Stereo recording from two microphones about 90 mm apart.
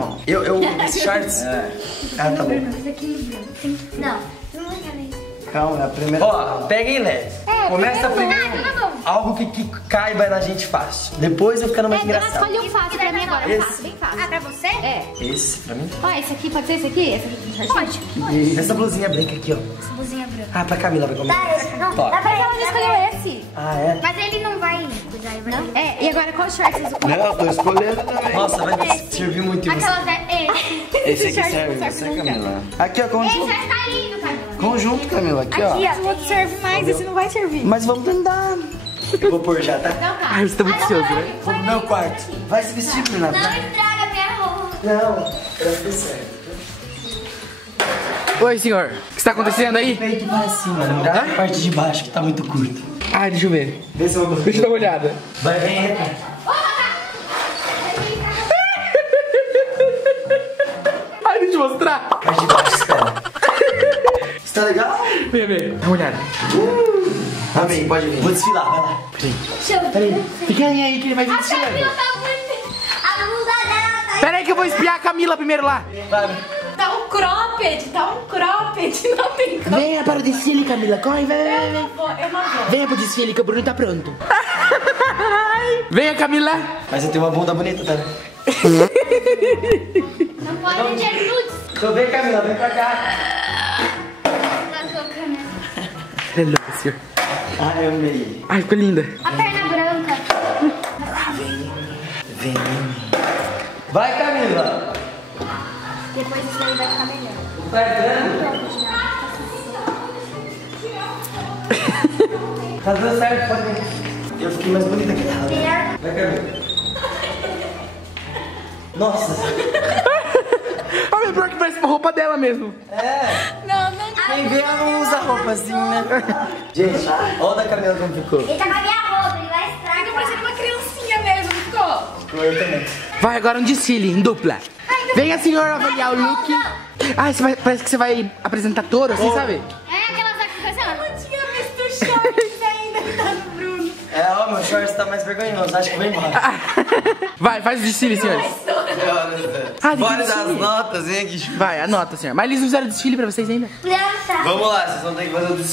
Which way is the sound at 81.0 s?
45° right (ahead or behind).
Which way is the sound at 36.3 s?
5° right (ahead or behind).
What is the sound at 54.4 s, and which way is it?
A man's voice, 25° right (ahead or behind).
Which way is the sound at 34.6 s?
35° left (ahead or behind).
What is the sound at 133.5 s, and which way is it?
A woman's voice, centre (ahead or behind).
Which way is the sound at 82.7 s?
55° right (ahead or behind).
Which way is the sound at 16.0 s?
90° right.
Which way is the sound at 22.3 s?
30° right (ahead or behind).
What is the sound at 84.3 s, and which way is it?
A man's voice, centre (ahead or behind).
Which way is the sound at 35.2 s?
15° left (ahead or behind).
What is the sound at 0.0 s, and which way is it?
Music, centre (ahead or behind).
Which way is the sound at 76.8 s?
Centre (ahead or behind).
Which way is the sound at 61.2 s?
15° right (ahead or behind).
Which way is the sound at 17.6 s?
10° left (ahead or behind).